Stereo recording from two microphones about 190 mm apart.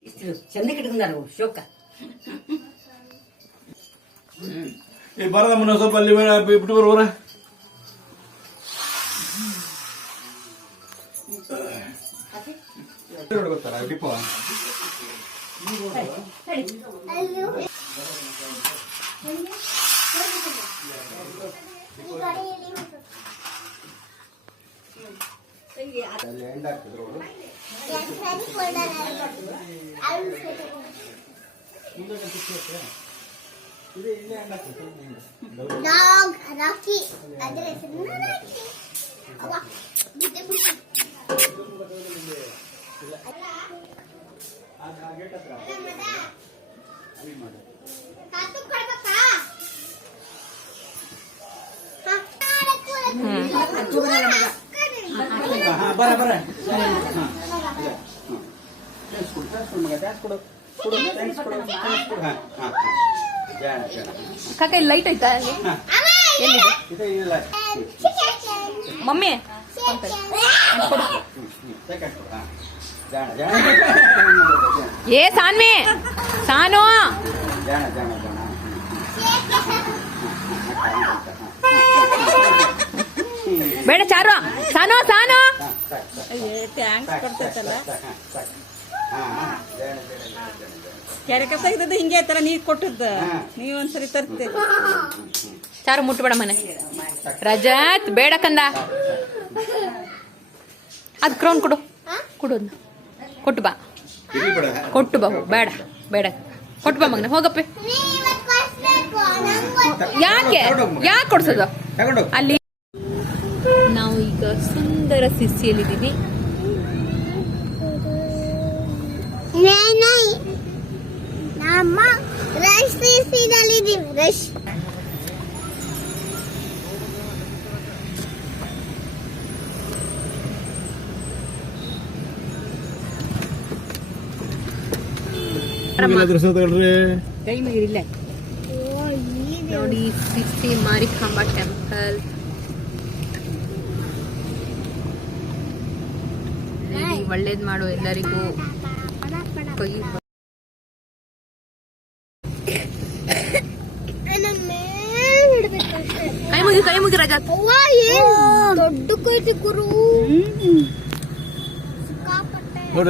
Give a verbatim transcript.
ഇസ്തിരി ചെന്നിക്കിട്ടുന്നോ ഷോക്ക ಏ ಬರದ ಮುನ್ನ ಸ್ವಲ್ಪ ಅಲ್ಲಿ ಬಿಟ್ಟು ಬರೋರ ಗೊತ್ತಾರ depot end ಆಗ್ತಿದ್ರು Dog, Rocky. Ada rasa Rocky. Awak, kita punya. Ada agak tak? Ada. Ada mana? Satu kerja apa? Hah? Ada kulit. Hah, bara bara. Hah. Thanks, thanks, mega thanks, kodo. Kodo, thanks, kodo. Thanks, kodo. Hah, hah. ಕಾಕ light ಐತಾ ಅಲ್ಲಿ ಎಲ್ಲಿದೆ ಇಲ್ಲ mummy ಏ ಸಾನ್ವಿ ಸಾನು ಬೇಡ ಚಾರು ಸಾನು ಸಾನು thanks ಕೊಡ್ತೈತಲ್ಲ ಕ್ಯಾರೆಕಪ್ಪ ಇದ್ದದ್ದು ಹಿಂಗೆ ತರ ನೀರು ಕೊಟ್ಟದ್ದು ನೀವು ಒಂದ್ಸರಿ ತರ್ತೇವೆ ಚಾರು ಮುಟ್ಬೇಡ ಮನೆ ರಜತ್ ಬೇಡ ಕಂದ ಅದ್ ಕ್ರೌನ್ ಕೊಡು ಕೊಡು ಕೊಟ್ಟು ಬಾ ಕೊಟ್ಟು ಬಾ ಬೇಡ ಬೇಡ ಕೊಟ್ಟು ಬಾ ಮಗನ ಹೋಗಪ್ಪೆ ಯಾಕೆ ಯಾಕೆ ಕೊಡ್ಸೋದು ಅಲ್ಲಿ ನಾವು ಈಗ ಸುಂದರ ಸಿಸಿಯಲ್ಲಿದ್ದೀವಿ ಅಮ್ಮ ರಶ್ ಸಿಸಿಯಲ್ಲಿದ್ದೀವಿ ರಶ್ ಕೈ ಮುಗಿರಿಲ್ಲ ನೋಡಿ ಸಿಸಿ ಮಾರಿಕಾಂಬ ಟೆಂಪಲ್ ಒಳ್ಳೇದ್ ಮಾಡು ಎಲ್ಲರಿಗೂ ಕೈ ಕೈ ಮುಗಿ ಕೈ ಮುಗಿ ರಜಾ ದೊಡ್ಡ ಕೈತಿ ಗುರು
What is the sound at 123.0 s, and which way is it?
Child singing, 20° left (ahead or behind).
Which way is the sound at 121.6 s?
10° right (ahead or behind).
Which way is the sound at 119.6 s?
15° left (ahead or behind).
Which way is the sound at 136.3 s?
45° right (ahead or behind).